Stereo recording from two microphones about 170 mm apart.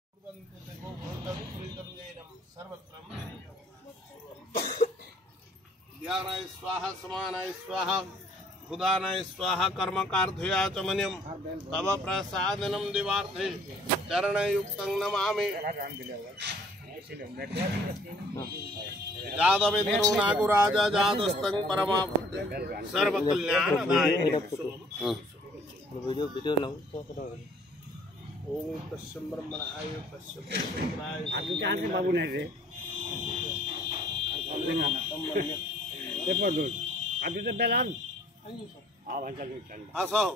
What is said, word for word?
ध्यानाय स्वाहा समानाय स्वाहा उदानाय स्वाहा कर्मकार्थया च मन्यम तव प्रसादनम दिवार्थे चरणयुक्तं नमामि जातवेन्द्रो नागुराजा जातस्तं परमाभूते सर्वकल्याणदायिने वीडियो वीडियो लाओ ओम तस्मै ब्रह्मणाय तस्मै पुत्राय आगे कहां से बाबू ने रे ये पर दो आदि तो बेलान आ भाई चल चल आसो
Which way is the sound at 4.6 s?
45° left (ahead or behind).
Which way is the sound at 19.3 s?
5° right (ahead or behind).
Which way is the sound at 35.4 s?
60° right (ahead or behind).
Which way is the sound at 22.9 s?
Centre (ahead or behind).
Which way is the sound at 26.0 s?
30° left (ahead or behind).